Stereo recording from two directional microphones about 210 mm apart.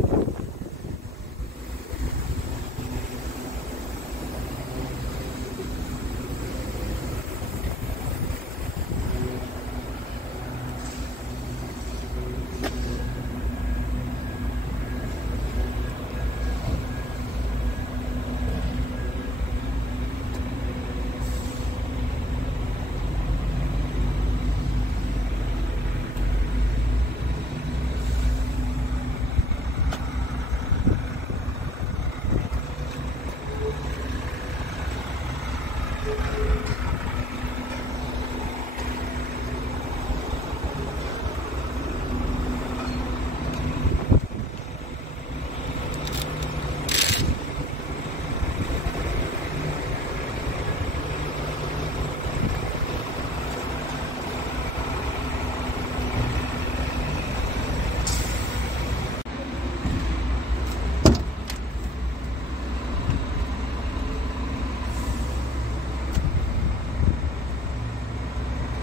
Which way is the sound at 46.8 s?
55° left (ahead or behind).